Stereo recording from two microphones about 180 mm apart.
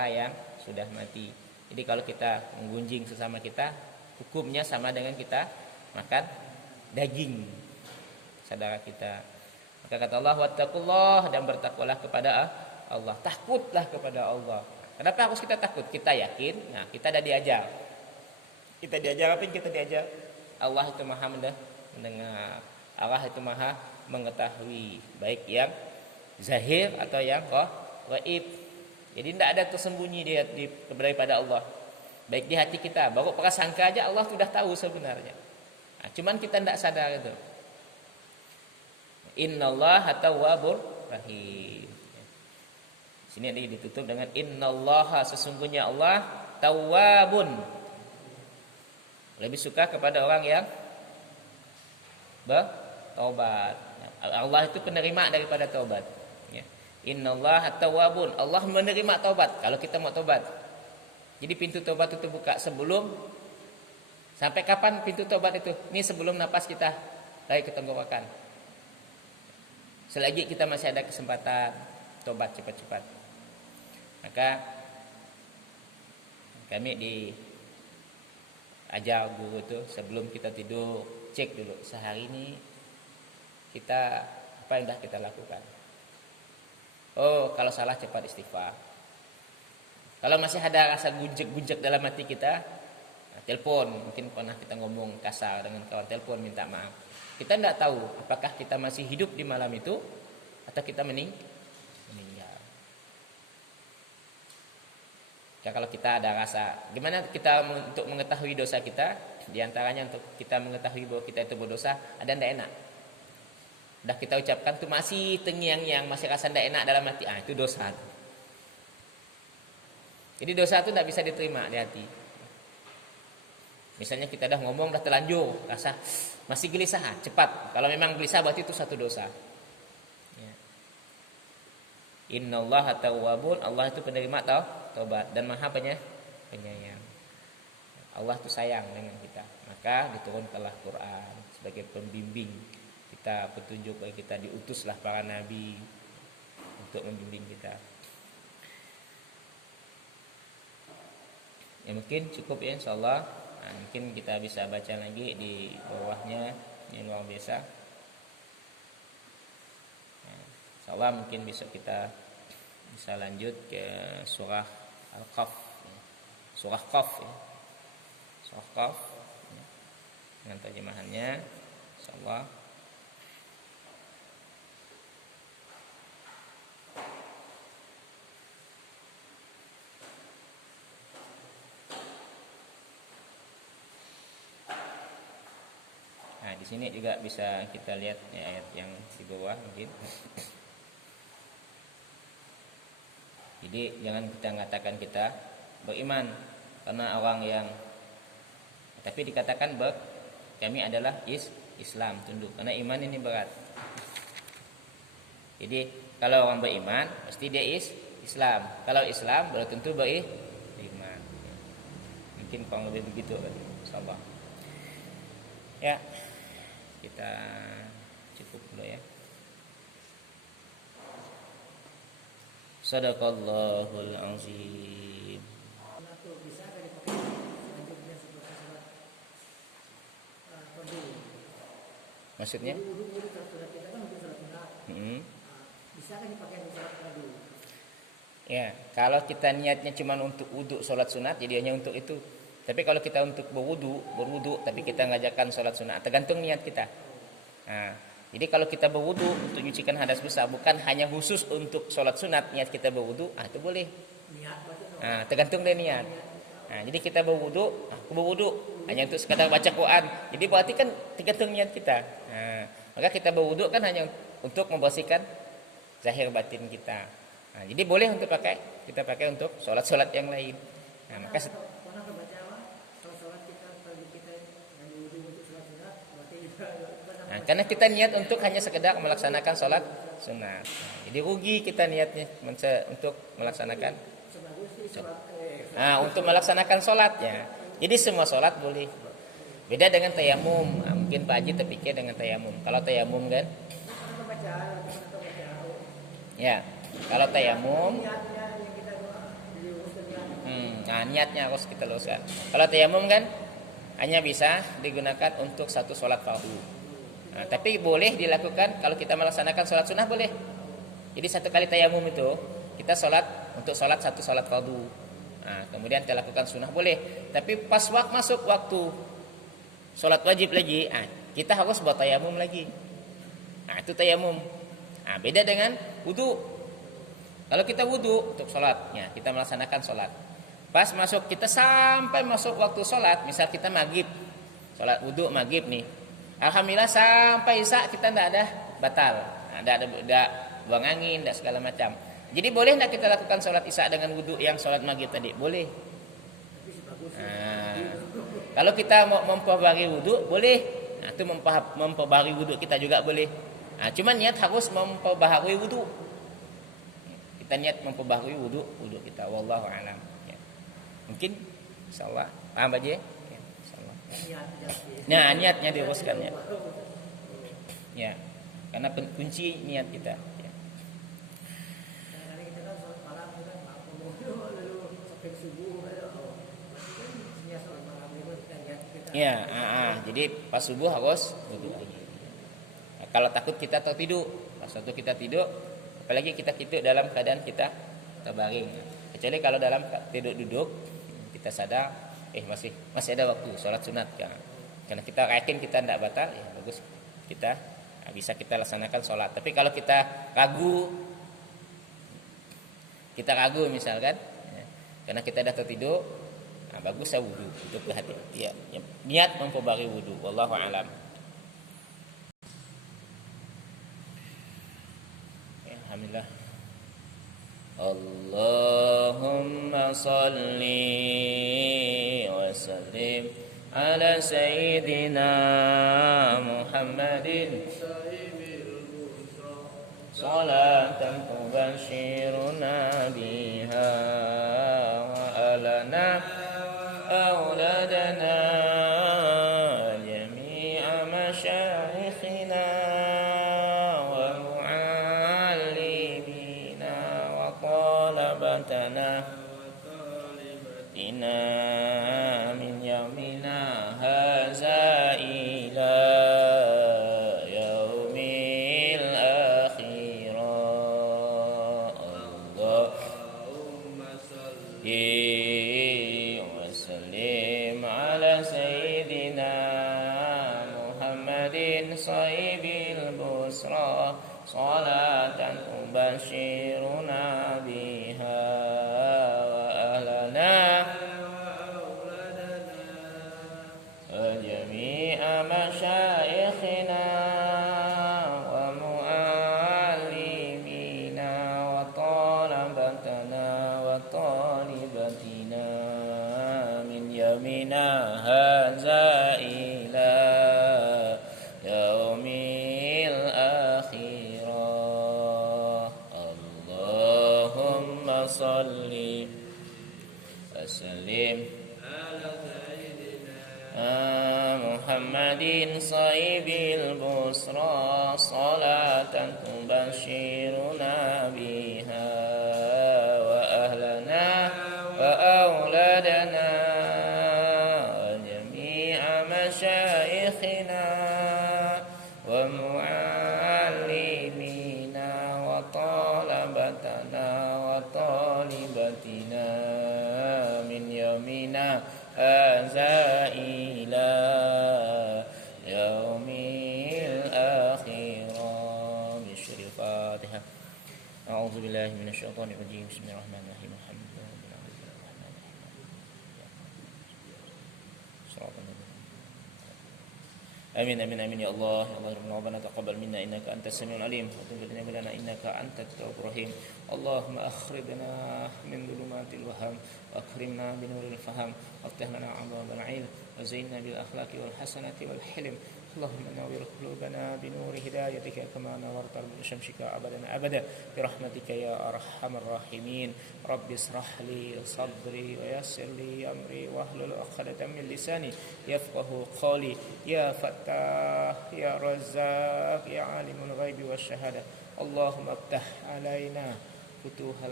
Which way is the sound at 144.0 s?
55° right (ahead or behind).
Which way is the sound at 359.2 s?
50° right (ahead or behind).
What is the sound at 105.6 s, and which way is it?
A man's voice, 60° right (ahead or behind).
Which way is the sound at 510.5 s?
60° right (ahead or behind).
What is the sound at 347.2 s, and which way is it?
Sheep, 60° right (ahead or behind).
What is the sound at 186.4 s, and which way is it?
Speech, 65° right (ahead or behind).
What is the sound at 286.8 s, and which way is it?
A man's voice, 45° right (ahead or behind).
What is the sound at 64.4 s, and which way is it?
A man's voice, 55° right (ahead or behind).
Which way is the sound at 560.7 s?
50° right (ahead or behind).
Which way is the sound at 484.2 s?
55° right (ahead or behind).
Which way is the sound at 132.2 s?
65° right (ahead or behind).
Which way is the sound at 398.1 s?
40° right (ahead or behind).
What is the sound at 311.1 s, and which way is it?
A man's voice, 50° right (ahead or behind).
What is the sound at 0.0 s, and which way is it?
A man's voice, 65° right (ahead or behind).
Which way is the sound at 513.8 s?
55° right (ahead or behind).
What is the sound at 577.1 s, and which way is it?
Speech, 45° right (ahead or behind).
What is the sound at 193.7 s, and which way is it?
A man's voice, 65° right (ahead or behind).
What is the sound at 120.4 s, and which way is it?
A man's voice, 60° right (ahead or behind).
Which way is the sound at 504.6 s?
50° right (ahead or behind).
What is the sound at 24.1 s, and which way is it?
Speech, 60° right (ahead or behind).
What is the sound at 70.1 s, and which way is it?
A man's voice, 55° right (ahead or behind).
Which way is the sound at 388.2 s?
65° right (ahead or behind).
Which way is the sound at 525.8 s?
55° right (ahead or behind).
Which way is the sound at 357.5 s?
50° right (ahead or behind).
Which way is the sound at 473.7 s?
50° right (ahead or behind).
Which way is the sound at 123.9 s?
60° right (ahead or behind).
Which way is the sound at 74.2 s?
55° right (ahead or behind).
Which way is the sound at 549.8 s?
45° right (ahead or behind).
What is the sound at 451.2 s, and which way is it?
Mantra, 45° right (ahead or behind).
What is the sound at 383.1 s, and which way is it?
Speech, 40° right (ahead or behind).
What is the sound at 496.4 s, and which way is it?
Mantra, 50° right (ahead or behind).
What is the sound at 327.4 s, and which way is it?
A man's voice, 65° right (ahead or behind).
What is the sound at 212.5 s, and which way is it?
A man's voice, 70° right (ahead or behind).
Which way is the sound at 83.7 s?
55° right (ahead or behind).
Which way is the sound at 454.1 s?
55° right (ahead or behind).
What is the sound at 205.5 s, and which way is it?
A man's voice, 65° right (ahead or behind).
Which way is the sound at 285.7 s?
50° right (ahead or behind).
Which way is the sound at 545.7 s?
55° right (ahead or behind).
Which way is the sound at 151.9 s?
65° right (ahead or behind).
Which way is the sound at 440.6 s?
60° right (ahead or behind).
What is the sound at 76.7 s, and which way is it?
A man's voice, 65° right (ahead or behind).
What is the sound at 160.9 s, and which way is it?
Speech, 65° right (ahead or behind).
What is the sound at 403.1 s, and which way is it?
Speech, 50° right (ahead or behind).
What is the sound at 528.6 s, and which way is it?
Mantra, 55° right (ahead or behind).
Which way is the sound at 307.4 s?
50° right (ahead or behind).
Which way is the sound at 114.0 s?
55° right (ahead or behind).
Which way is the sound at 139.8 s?
60° right (ahead or behind).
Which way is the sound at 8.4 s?
60° right (ahead or behind).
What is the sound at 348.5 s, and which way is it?
A man's voice, 50° right (ahead or behind).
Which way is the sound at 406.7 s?
50° right (ahead or behind).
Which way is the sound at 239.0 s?
50° right (ahead or behind).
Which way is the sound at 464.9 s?
45° right (ahead or behind).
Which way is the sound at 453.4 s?
65° right (ahead or behind).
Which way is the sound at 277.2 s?
60° right (ahead or behind).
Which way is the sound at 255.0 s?
55° right (ahead or behind).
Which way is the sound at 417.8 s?
50° right (ahead or behind).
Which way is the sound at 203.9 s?
65° right (ahead or behind).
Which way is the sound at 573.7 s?
60° right (ahead or behind).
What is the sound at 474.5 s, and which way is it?
Mantra, 55° right (ahead or behind).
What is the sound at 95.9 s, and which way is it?
A man's voice, 55° right (ahead or behind).